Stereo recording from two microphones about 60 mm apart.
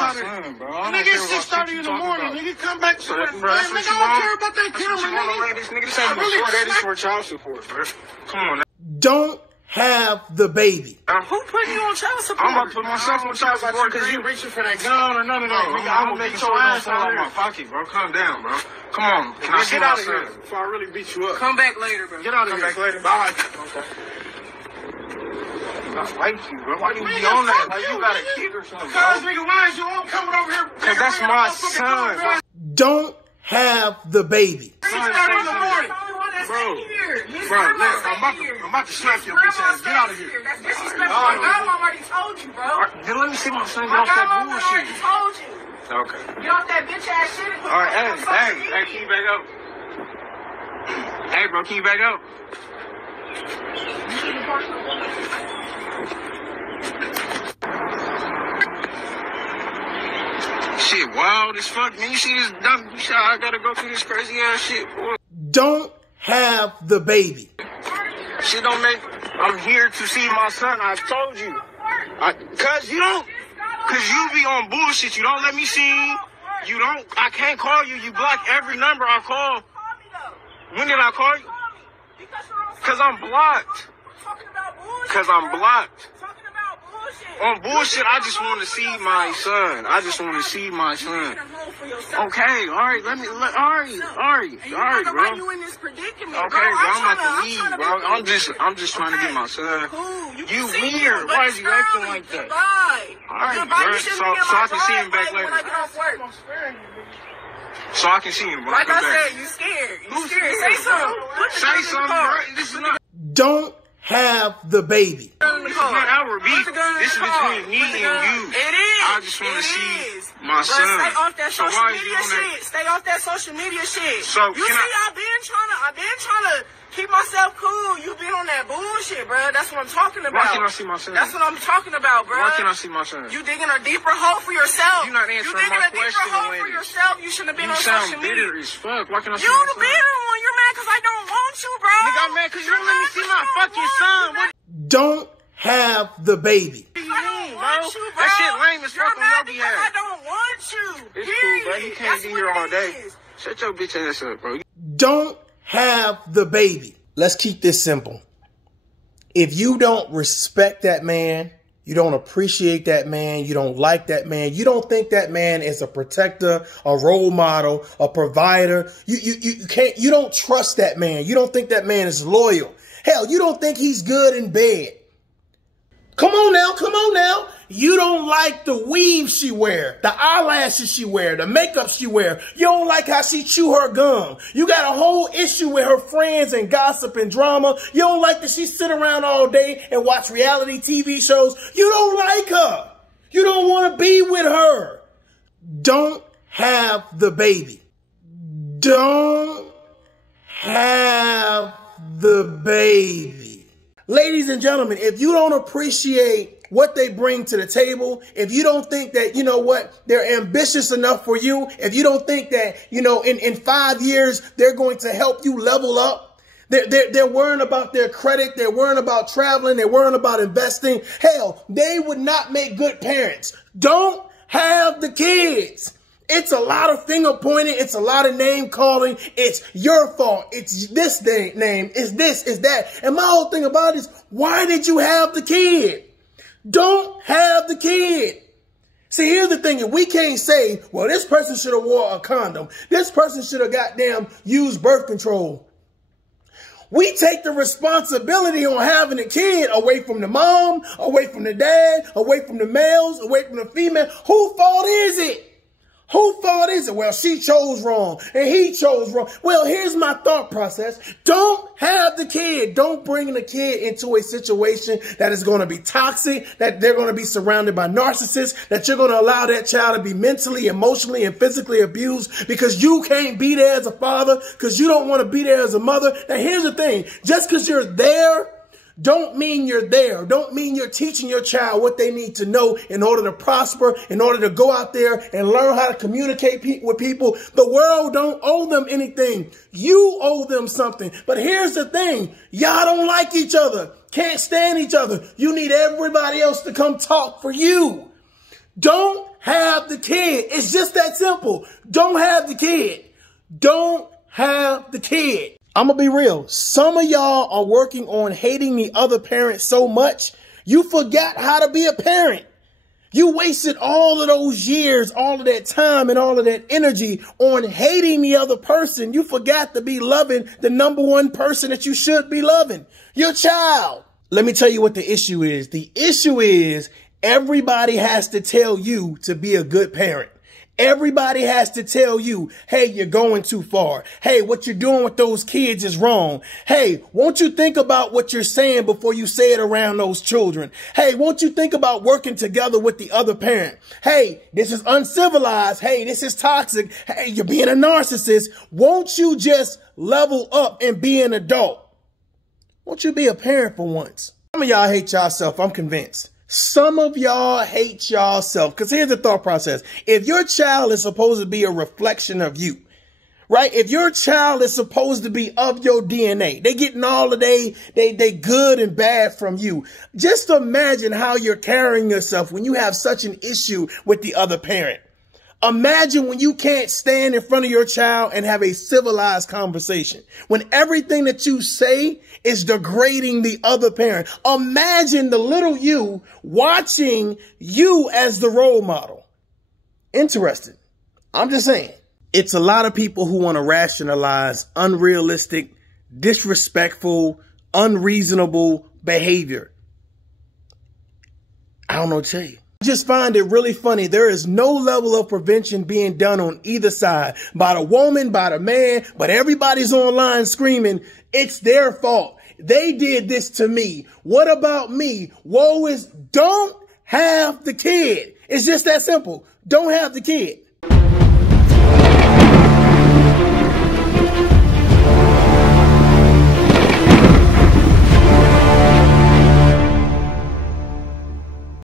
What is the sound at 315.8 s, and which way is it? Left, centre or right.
Speech, right.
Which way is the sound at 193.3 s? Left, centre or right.
Right.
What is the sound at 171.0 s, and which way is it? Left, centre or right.
Speech, right.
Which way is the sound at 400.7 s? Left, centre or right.
Right.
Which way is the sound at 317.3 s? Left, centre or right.
Right.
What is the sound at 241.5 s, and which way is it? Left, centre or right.
Music, right.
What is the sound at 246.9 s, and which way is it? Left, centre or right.
Music, right.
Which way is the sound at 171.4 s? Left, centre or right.
Right.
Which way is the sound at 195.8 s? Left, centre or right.
Right.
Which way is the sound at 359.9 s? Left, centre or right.
Right.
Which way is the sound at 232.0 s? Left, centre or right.
Right.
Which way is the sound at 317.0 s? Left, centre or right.
Right.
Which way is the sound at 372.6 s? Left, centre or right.
Right.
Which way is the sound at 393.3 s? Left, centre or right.
Right.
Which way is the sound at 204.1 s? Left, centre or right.
Right.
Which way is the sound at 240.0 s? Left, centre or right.
Right.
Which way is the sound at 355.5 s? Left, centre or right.
Right.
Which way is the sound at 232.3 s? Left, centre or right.
Right.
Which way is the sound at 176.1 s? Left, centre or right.
Centre.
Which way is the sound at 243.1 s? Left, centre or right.
Right.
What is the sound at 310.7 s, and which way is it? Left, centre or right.
Speech, right.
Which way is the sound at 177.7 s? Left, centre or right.
Right.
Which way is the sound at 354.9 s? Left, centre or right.
Right.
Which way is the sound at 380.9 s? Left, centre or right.
Right.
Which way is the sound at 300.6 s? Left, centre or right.
Right.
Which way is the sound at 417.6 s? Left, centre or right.
Right.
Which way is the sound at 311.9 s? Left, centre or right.
Right.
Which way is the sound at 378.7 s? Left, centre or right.
Right.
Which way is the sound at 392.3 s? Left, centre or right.
Right.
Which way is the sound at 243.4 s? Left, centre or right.
Right.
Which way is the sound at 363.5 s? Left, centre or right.
Right.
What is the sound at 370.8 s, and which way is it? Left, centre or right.
Speech, right.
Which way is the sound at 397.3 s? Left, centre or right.
Right.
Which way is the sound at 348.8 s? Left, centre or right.
Right.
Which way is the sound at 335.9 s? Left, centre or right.
Right.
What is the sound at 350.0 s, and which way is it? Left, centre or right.
Speech, right.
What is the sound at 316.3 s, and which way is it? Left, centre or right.
Speech, right.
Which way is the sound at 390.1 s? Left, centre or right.
Right.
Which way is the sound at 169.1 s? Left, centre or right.
Right.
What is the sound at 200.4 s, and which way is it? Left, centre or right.
Speech, right.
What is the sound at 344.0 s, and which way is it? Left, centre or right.
Speech, right.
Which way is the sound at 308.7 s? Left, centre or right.
Right.